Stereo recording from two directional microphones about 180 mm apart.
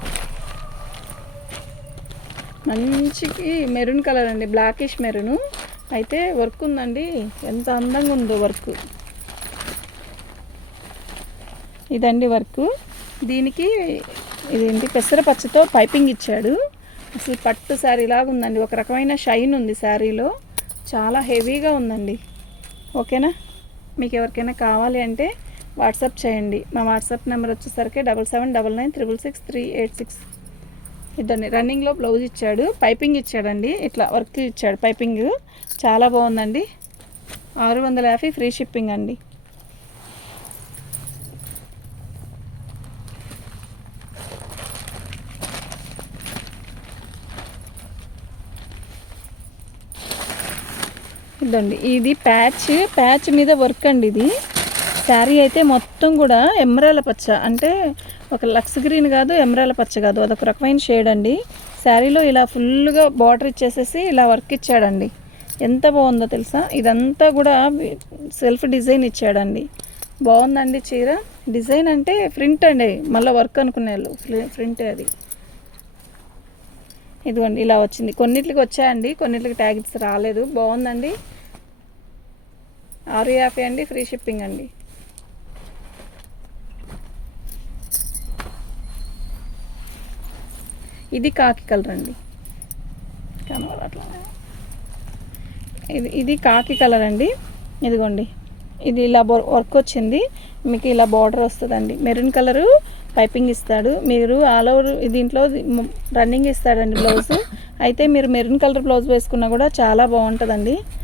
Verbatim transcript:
మంచి maroon colour అండి, blackish maroon. అయితే వర్క్ ఉందండి, ఎంత అందంగా ఉందో వర్క్. ఇదండి వర్క్. దీనికి ఇదేంటి పెసరపచ్చతో పైపింగ్ ఇచ్చాడు. అసలు పట్టు శారీ లాగా ఉందండి, ఒక రకమైన షైన్ ఉంది శారీలో, చాలా హెవీగా ఉందండి. ఓకేనా, మీకు ఎవరికైనా కావాలి అంటే వాట్సాప్ చేయండి. మా వాట్సాప్ నెంబర్ వచ్చేసరికి double seven double nine triple six three eight six. ఇదండి రన్నింగ్లో బ్లౌజ్ ఇచ్చాడు, పైపింగ్ ఇచ్చాడండి, ఇట్లా వర్క్ ఇచ్చాడు పైపింగ్, చాలా బాగుందండి. ఆరు వందల యాభై ఫ్రీ షిప్పింగ్ అండి. ఇదండి ఇది ప్యాచ్, ప్యాచ్ మీద వర్క్ అండి. ఇది శారీ అయితే మొత్తం కూడా ఎమరాల పచ్చ, అంటే ఒక లక్స్ గ్రీన్ కాదు, ఎమరాల పచ్చ కాదు, అదొక రకమైన షేడ్ అండి. శారీలో ఇలా ఫుల్గా బార్డర్ ఇచ్చేసేసి ఇలా వర్క్ ఇచ్చాడండి. ఎంత బాగుందో తెలుసా, ఇదంతా కూడా సెల్ఫ్ డిజైన్ ఇచ్చాడండి. బాగుందండి చీర. డిజైన్ అంటే ప్రింట్ అండి, మళ్ళీ వర్క్ అనుకునే వాళ్ళు ప్రింటే అది. ఇదిగోండి ఇలా వచ్చింది. కొన్నిటికి వచ్చాయండి, కొన్నిటికి ట్యాగ్స్ రాలేదు. బాగుందండి. ఆరు యాభై అండి, ఫ్రీ షిప్పింగ్ అండి. ఇది కాకి కలర్ అండి, కనబడట్లా. ఇది ఇది కాకి కలర్ అండి. ఇదిగోండి ఇది ఇలా వర్క్ వచ్చింది, మీకు ఇలా బార్డర్ వస్తుందండి. మెరూన్ కలరు పైపింగ్ ఇస్తాడు. మీరు ఆల్ ఓవర్ దీంట్లో రన్నింగ్ ఇస్తాడండి బ్లౌజ్. అయితే మీరు మెరూన్ కలర్ బ్లౌజ్ వేసుకున్నా కూడా చాలా బాగుంటుందండి.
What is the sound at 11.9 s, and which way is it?
Speech, 35° left (ahead or behind).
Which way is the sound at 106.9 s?
25° right (ahead or behind).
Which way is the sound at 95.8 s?
45° left (ahead or behind).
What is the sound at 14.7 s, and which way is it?
Speech, 25° left (ahead or behind).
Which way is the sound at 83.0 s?
50° left (ahead or behind).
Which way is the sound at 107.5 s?
35° left (ahead or behind).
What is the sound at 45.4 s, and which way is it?
Walk, 20° left (ahead or behind).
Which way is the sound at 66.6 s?
45° left (ahead or behind).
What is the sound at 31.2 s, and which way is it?
Speech, 50° left (ahead or behind).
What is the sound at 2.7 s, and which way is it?
Speech, 50° left (ahead or behind).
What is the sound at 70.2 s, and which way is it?
Speech, 50° left (ahead or behind).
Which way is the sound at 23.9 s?
50° left (ahead or behind).